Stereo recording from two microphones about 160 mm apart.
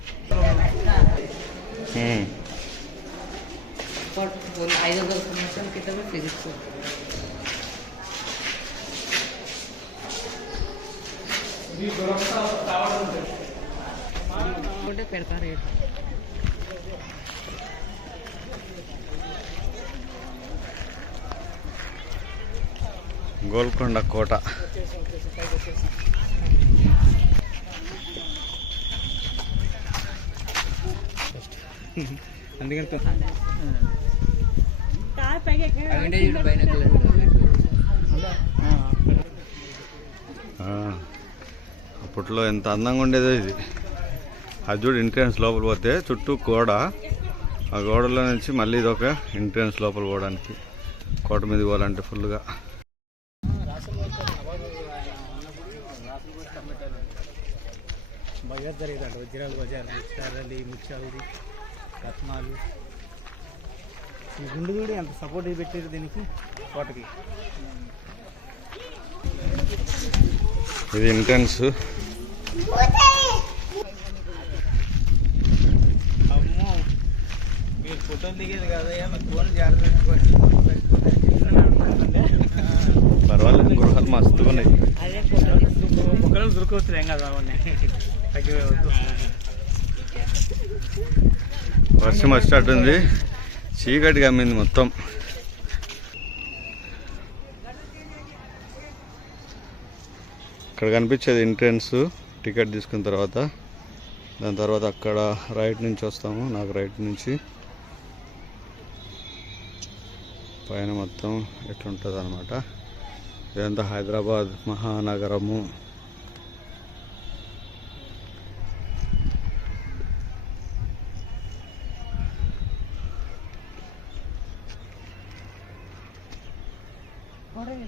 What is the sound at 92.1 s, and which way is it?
Speech, 5° left (ahead or behind).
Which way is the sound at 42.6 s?
5° right (ahead or behind).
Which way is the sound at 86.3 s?
10° right (ahead or behind).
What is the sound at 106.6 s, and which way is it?
Speech, centre (ahead or behind).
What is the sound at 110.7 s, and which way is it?
A man's voice, centre (ahead or behind).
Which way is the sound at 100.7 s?
Centre (ahead or behind).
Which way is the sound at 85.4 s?
30° left (ahead or behind).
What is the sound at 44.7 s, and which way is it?
Speech, centre (ahead or behind).